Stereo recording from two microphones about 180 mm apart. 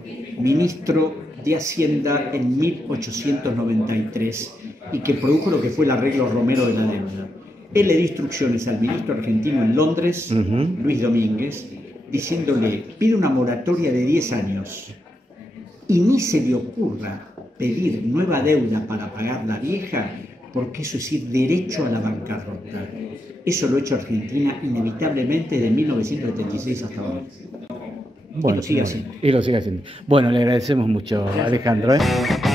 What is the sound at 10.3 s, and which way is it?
Speech, 30° right (ahead or behind).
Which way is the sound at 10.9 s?
15° right (ahead or behind).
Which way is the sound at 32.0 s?
Centre (ahead or behind).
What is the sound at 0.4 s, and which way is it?
Speech, 15° right (ahead or behind).